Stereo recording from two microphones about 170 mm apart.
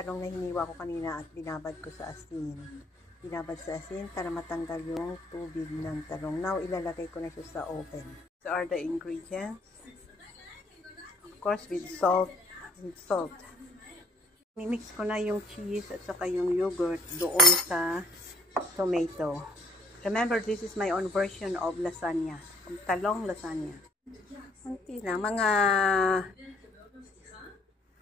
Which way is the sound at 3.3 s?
15° left (ahead or behind).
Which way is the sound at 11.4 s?
5° left (ahead or behind).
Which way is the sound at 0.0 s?
15° left (ahead or behind).